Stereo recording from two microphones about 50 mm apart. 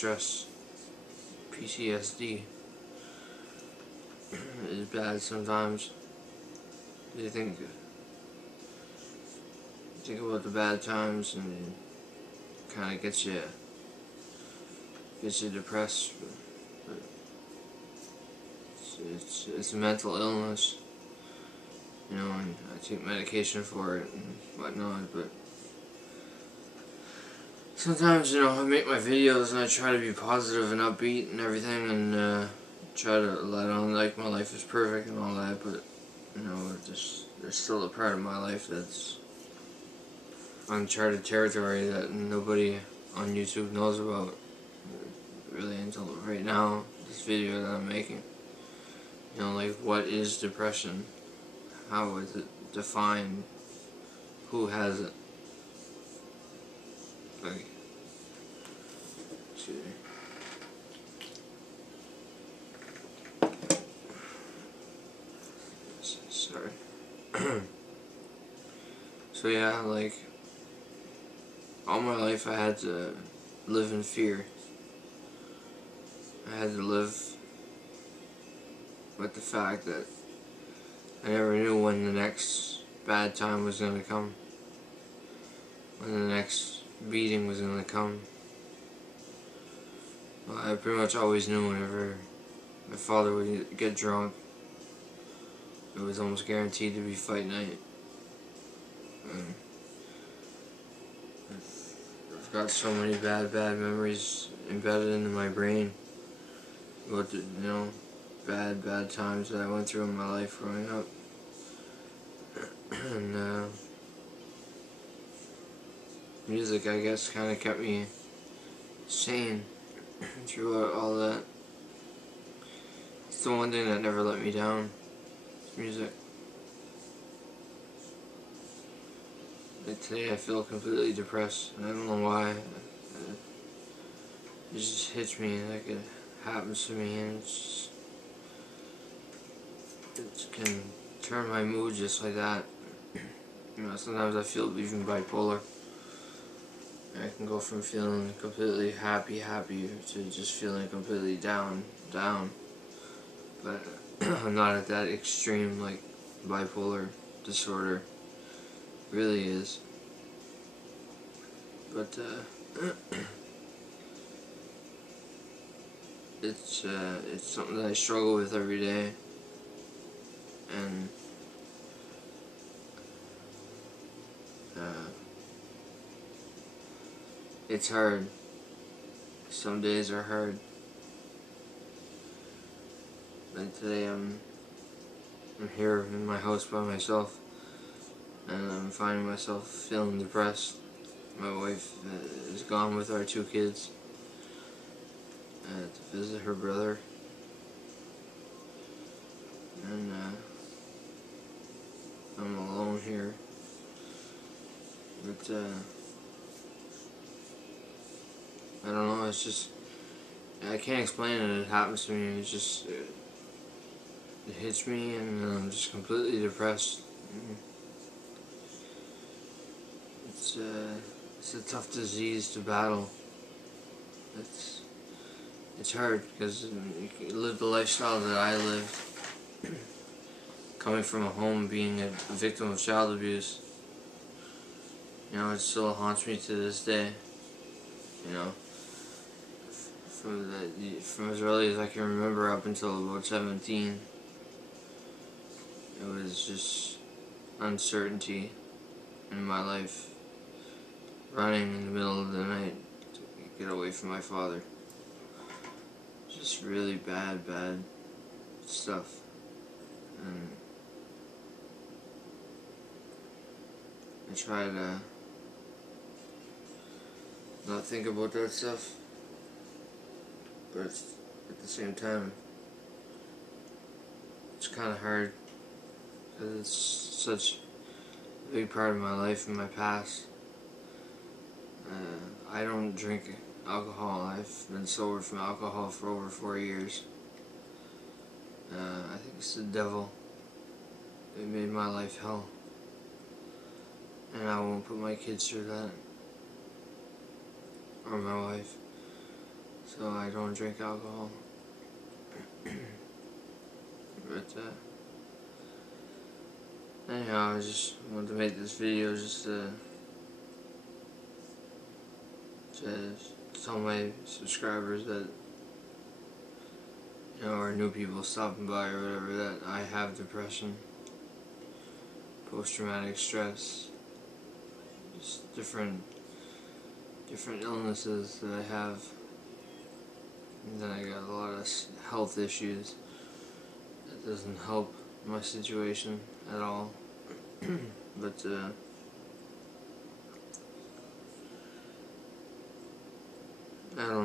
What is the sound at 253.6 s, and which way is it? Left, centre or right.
Speech, centre.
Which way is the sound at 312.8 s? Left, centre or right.
Centre.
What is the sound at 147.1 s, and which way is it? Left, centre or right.
Speech, centre.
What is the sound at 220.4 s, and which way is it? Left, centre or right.
Speech, centre.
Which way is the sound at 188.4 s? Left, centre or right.
Centre.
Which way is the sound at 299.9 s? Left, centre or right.
Centre.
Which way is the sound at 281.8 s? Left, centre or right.
Centre.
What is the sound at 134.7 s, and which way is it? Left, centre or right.
Speech, centre.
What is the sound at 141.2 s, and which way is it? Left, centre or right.
Speech, centre.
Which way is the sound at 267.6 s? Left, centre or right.
Centre.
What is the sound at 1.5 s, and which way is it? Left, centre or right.
Speech, centre.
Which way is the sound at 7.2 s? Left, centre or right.
Centre.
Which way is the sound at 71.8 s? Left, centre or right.
Centre.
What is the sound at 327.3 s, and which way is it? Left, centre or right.
Speech, centre.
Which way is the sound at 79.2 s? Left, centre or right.
Centre.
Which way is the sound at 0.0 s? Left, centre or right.
Centre.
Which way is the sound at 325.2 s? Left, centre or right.
Centre.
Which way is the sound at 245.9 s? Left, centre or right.
Centre.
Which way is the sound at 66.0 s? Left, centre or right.
Centre.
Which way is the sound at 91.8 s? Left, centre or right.
Centre.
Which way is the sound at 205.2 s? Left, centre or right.
Centre.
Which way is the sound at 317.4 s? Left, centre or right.
Centre.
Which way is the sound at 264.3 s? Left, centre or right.
Centre.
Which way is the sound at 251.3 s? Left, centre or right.
Centre.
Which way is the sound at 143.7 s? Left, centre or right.
Centre.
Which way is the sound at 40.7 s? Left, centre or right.
Centre.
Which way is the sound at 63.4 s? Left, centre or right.
Centre.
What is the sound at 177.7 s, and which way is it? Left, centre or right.
Speech, centre.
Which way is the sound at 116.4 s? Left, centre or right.
Centre.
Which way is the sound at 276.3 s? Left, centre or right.
Centre.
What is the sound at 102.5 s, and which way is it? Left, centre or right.
Speech, centre.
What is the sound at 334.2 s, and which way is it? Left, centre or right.
Speech, centre.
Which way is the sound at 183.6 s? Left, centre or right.
Centre.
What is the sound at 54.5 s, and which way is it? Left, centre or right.
Speech, centre.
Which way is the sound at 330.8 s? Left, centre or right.
Centre.